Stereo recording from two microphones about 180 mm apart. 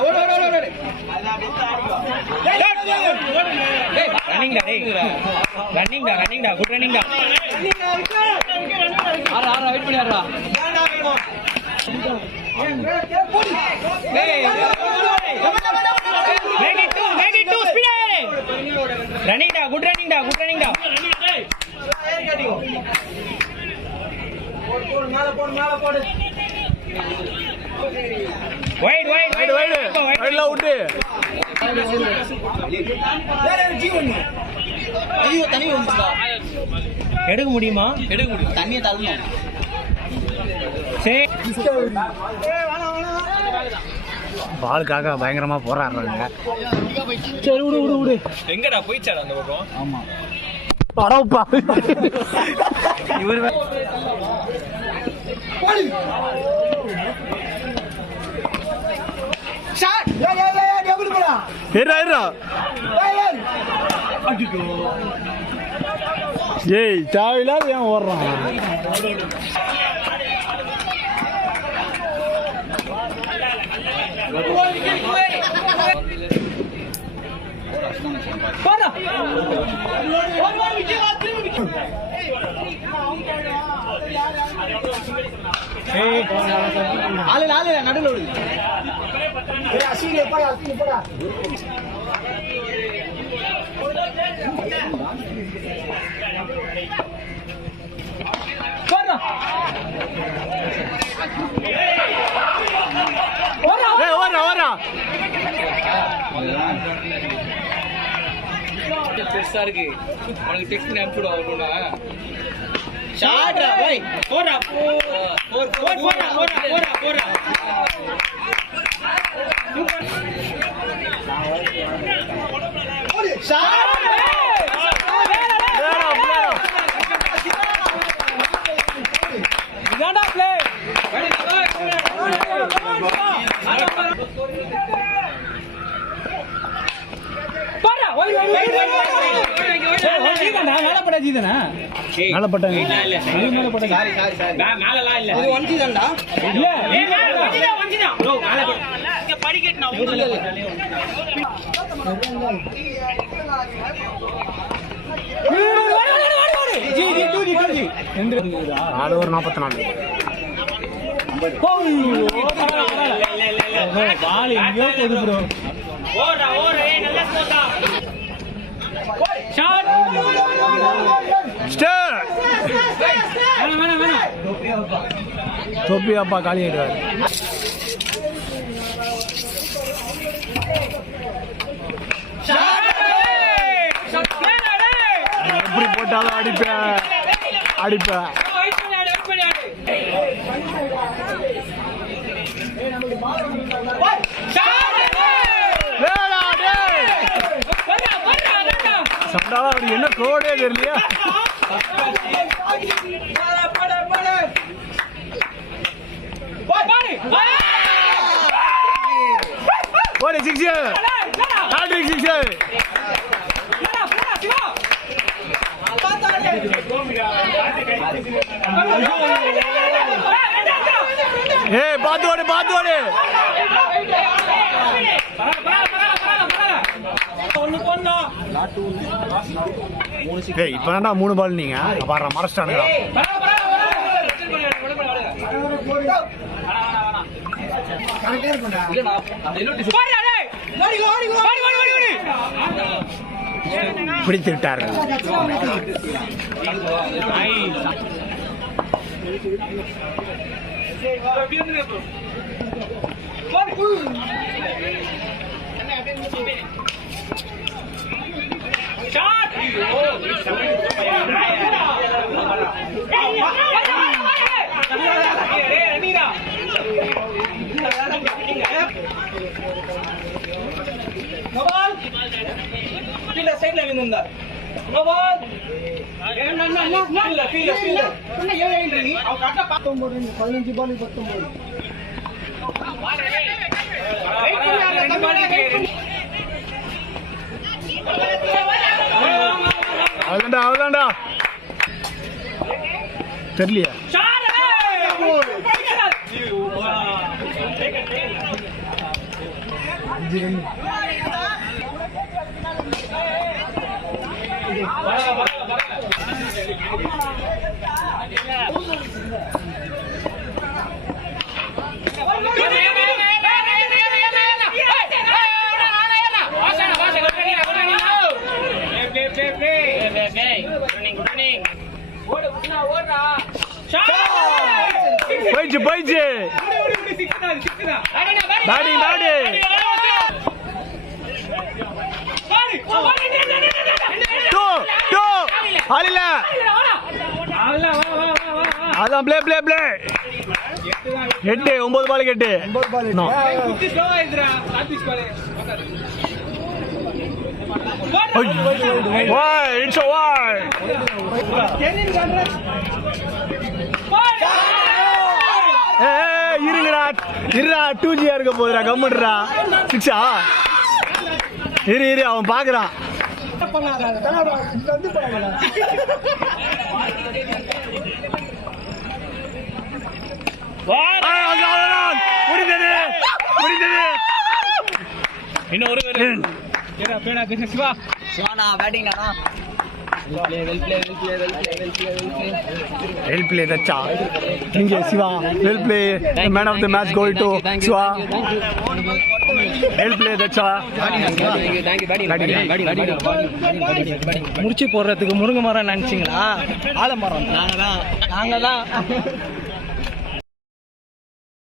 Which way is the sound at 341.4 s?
Centre (ahead or behind).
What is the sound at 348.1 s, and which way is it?
Chatter, 80° right.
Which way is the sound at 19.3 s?
60° right (ahead or behind).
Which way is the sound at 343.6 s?
40° right (ahead or behind).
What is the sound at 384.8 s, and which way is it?
A man's voice, 35° right (ahead or behind).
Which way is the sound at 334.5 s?
Centre (ahead or behind).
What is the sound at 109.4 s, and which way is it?
Speech, 90° right.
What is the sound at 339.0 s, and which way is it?
A man's voice, centre (ahead or behind).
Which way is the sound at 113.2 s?
90° right.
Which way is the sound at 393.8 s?
50° right (ahead or behind).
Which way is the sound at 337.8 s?
85° right.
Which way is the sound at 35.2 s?
65° right (ahead or behind).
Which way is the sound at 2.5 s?
70° right (ahead or behind).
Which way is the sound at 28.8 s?
55° right (ahead or behind).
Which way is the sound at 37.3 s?
55° right (ahead or behind).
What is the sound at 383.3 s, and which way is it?
A man's voice, 10° right (ahead or behind).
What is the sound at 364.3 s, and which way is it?
A man's voice, 70° right (ahead or behind).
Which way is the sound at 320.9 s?
90° right.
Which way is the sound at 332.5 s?
80° right.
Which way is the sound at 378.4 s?
90° right.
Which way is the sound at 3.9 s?
70° right (ahead or behind).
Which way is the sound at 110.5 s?
70° right (ahead or behind).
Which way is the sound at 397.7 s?
35° right (ahead or behind).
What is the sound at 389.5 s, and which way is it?
Speech, 45° right (ahead or behind).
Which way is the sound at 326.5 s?
90° right.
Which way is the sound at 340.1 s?
70° right (ahead or behind).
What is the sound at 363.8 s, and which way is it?
Speech, 90° right.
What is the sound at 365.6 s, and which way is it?
Speech, 90° right.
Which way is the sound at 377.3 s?
5° right (ahead or behind).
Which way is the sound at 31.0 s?
80° right.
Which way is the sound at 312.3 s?
60° right (ahead or behind).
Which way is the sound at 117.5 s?
75° right (ahead or behind).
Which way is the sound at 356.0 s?
10° right (ahead or behind).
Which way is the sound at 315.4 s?
65° right (ahead or behind).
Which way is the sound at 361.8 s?
Centre (ahead or behind).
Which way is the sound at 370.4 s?
50° right (ahead or behind).